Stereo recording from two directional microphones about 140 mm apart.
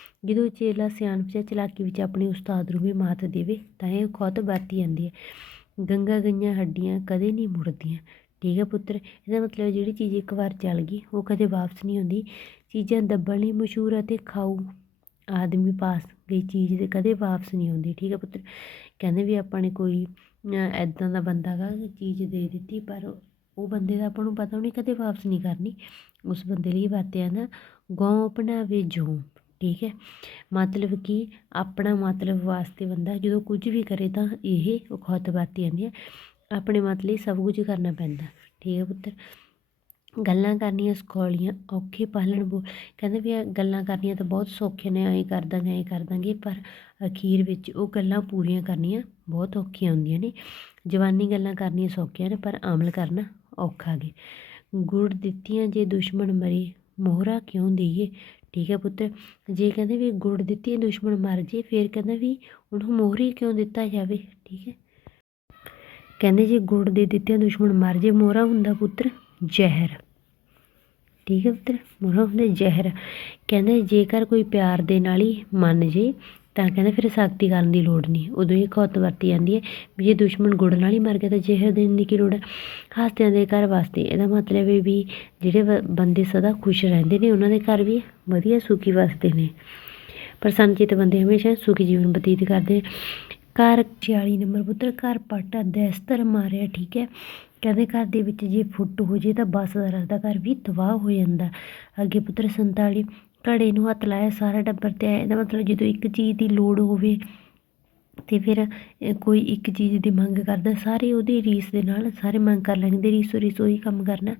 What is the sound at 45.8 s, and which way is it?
A woman's voice, 10° left (ahead or behind).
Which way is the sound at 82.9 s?
5° left (ahead or behind).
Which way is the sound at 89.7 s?
10° left (ahead or behind).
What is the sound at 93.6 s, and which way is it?
A woman's voice, 10° left (ahead or behind).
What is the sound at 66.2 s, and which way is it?
A woman's voice, 20° left (ahead or behind).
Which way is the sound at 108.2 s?
10° left (ahead or behind).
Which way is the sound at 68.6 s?
15° left (ahead or behind).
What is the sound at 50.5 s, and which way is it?
A woman's voice, centre (ahead or behind).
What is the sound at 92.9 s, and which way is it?
Speech, centre (ahead or behind).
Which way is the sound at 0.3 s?
5° left (ahead or behind).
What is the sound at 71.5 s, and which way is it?
Speech, 20° left (ahead or behind).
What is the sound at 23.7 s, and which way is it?
Speech, 10° left (ahead or behind).